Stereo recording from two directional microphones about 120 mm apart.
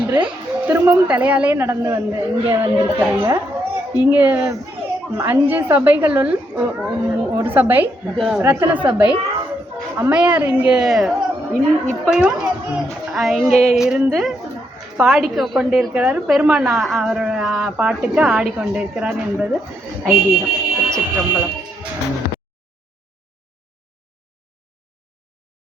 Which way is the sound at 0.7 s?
15° right (ahead or behind).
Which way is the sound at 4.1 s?
15° right (ahead or behind).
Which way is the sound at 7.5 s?
15° right (ahead or behind).